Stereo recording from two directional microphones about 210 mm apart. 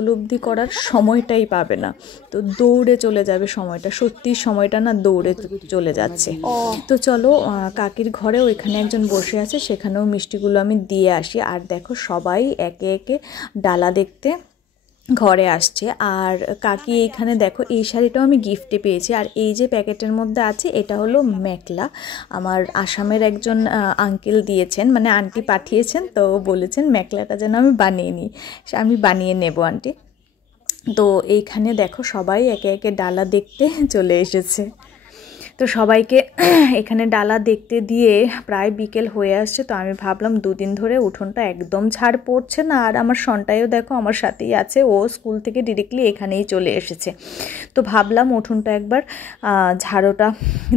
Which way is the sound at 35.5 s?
5° left (ahead or behind).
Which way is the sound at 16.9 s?
25° left (ahead or behind).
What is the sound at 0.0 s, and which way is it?
Speech, 25° left (ahead or behind).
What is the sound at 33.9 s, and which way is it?
A woman's voice, 20° left (ahead or behind).